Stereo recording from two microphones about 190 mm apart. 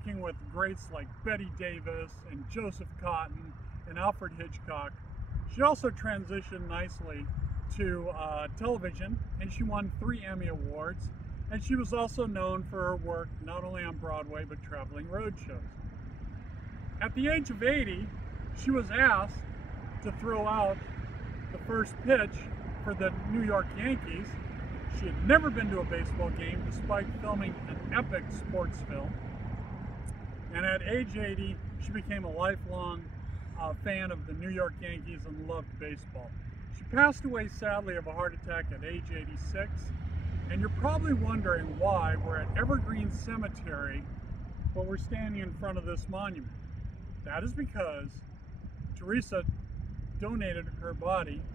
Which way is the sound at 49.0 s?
5° right (ahead or behind).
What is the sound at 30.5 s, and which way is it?
Speech, centre (ahead or behind).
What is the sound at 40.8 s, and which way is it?
Speech, 10° right (ahead or behind).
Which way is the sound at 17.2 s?
5° right (ahead or behind).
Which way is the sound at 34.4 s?
5° right (ahead or behind).